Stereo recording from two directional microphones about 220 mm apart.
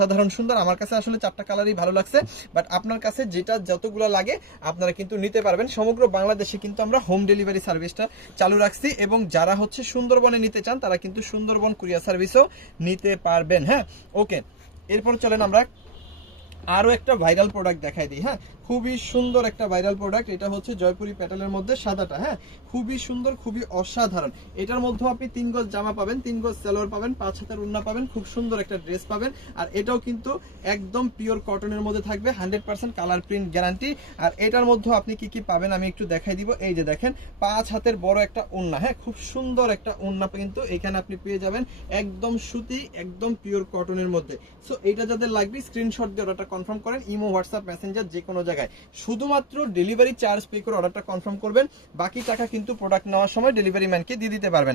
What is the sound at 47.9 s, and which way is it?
Speech, 15° right (ahead or behind).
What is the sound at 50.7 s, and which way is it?
Speech, 15° right (ahead or behind).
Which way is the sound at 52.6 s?
40° right (ahead or behind).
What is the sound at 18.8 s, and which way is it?
Speech, 30° right (ahead or behind).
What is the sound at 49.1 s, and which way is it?
Speech, 25° right (ahead or behind).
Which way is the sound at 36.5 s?
35° right (ahead or behind).